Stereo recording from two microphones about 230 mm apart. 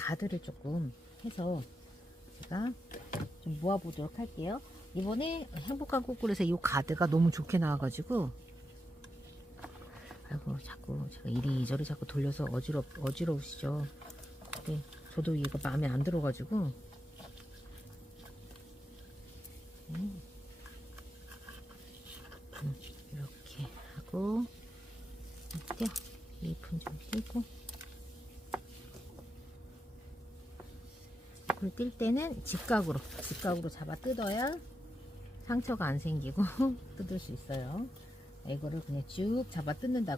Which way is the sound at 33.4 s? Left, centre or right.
Centre.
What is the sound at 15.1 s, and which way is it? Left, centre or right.
Speech, centre.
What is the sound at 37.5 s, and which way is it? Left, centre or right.
Speech, left.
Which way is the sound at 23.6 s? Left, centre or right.
Centre.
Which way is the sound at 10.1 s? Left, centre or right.
Centre.